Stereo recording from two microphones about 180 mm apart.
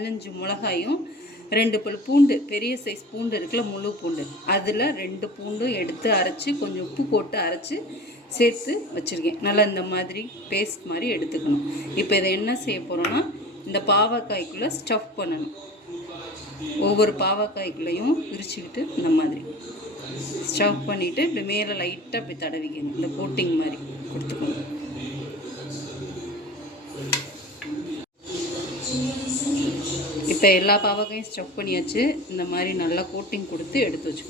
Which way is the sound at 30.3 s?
55° left (ahead or behind).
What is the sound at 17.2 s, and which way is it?
A woman's voice, 65° left (ahead or behind).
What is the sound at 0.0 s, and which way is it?
A woman's voice, 65° left (ahead or behind).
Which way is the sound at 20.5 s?
65° left (ahead or behind).